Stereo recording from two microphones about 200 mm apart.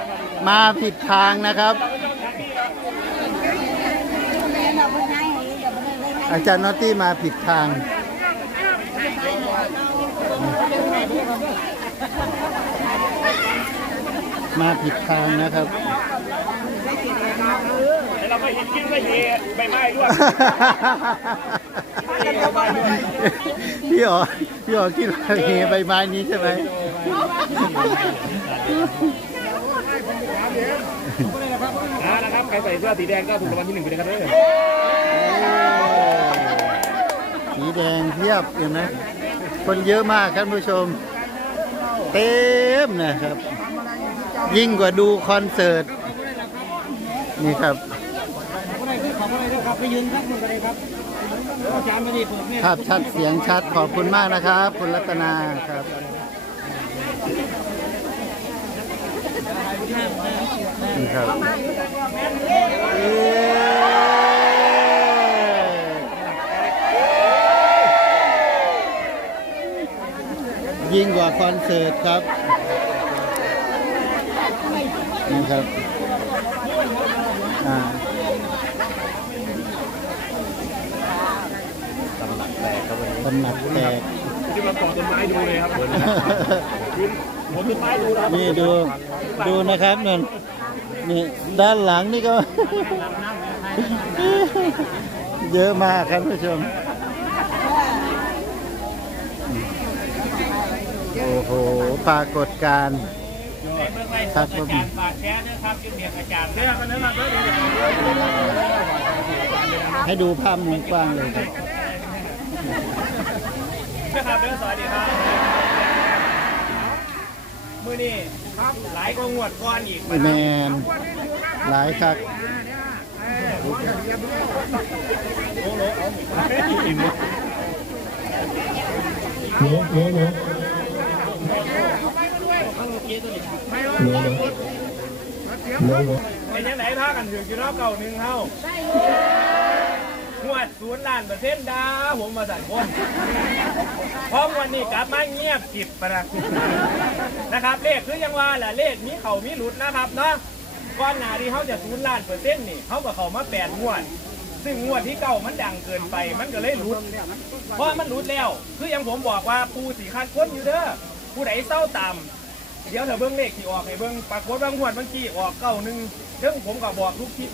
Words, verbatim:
มาผิดทางนะครับอาจารย์น็อตตี้มาผิดทางมาผิดทางนะครับเราไม่เห็นคิดว่าเย่ใบไม้ด้วยพี่อ๋อพี่อ๋อคิดว่าเย่ใบไม้นี้ใช่ไหมนะครับใครใส่เสื้อสีแดงก็ถูกรางวัลที่หนึ่งไปเลยครับเลยสีแดงเทียบเห็นไหมคนเยอะมากท่านผู้ชมเต็มนะครับยิ่งกว่าดูคอนเสิร์ตนี่ครับภาพชัดเสียงชัดขอบคุณมากนะครับคุณรัตนาครับนี่ครับยิ่งกว่าคอนเสิร์ตครับนี่ครับอ่าตำหนักแตกครับวันนี้ตำหนักแตกที่มาต่อต้นไม้ดูเลยครับผมต้นไม้ดูนะนี่ดูดูนะครับนั่นนี่ด้านหลังนี่ก็เยอะมากครับผู้ชมโอ้โหปรากฏการณ์ครับผมฝากแชร์ด้วยครับจุดเด่นอาจารย์ให้ดูภาพมุมกว้างเลยครับครับเด้อสวัสดีครับมื้อนี้หลายกงวดก้อนอีกแมนหลายคักโหโหโหเป็นยังไงพากันถึงจุดรอบเก่าหนึ่งเท่าหวดศูนย์ล้านเปอร์เซ็นต์ดาผมมาสั่นคนเพราะวันนี้กลับมาเงียบกิบไปนะนะครับเลขคือยังว่าแหละเลขมีเข่ามีหลุดนะครับเนาะก้อนหนาที่เขาจะศูนย์ล้านเปอร์เซ็นต์นี่เขากับเขามาแปดงวดซึ่งงวดที่เก่ามันดังเกินไปมันก็เลยหลุดเพราะมันหลุดแล้วคือยังผมบอกว่าปูสีคันค้นอยู่เด้อผู้ใดเศร้าต่ำเดี๋ยวเธอเบิ้งเลขที่ออกให้เบิ้งปรากฏว่างวดเมื่อกี้ออกเก้าหนึ่งเรื่องผมก็บอกทุกที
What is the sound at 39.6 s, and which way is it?
A man's voice, 5° right (ahead or behind).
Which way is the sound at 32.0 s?
45° left (ahead or behind).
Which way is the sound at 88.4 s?
30° right (ahead or behind).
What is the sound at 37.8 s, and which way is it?
Speech, 25° right (ahead or behind).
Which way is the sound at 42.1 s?
5° right (ahead or behind).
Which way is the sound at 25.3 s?
5° right (ahead or behind).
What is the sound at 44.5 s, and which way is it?
A man's voice, centre (ahead or behind).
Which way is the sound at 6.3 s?
15° right (ahead or behind).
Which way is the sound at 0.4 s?
10° right (ahead or behind).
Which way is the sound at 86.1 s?
20° right (ahead or behind).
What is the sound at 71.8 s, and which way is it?
Speech, 30° right (ahead or behind).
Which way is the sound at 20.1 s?
15° right (ahead or behind).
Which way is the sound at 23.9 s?
10° right (ahead or behind).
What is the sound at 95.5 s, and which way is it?
Speech, 15° right (ahead or behind).